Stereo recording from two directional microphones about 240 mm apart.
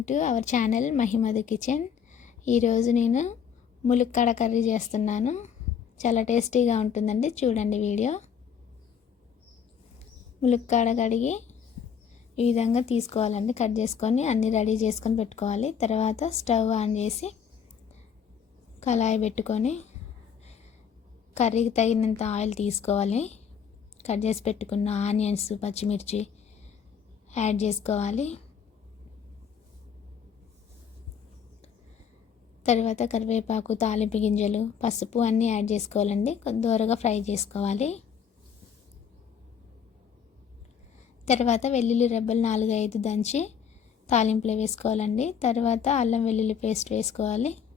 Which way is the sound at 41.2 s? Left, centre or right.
Left.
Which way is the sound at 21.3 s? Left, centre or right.
Left.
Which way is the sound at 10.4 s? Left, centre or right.
Left.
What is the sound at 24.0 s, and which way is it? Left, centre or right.
A woman's voice, left.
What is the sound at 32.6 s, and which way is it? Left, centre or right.
A woman's voice, left.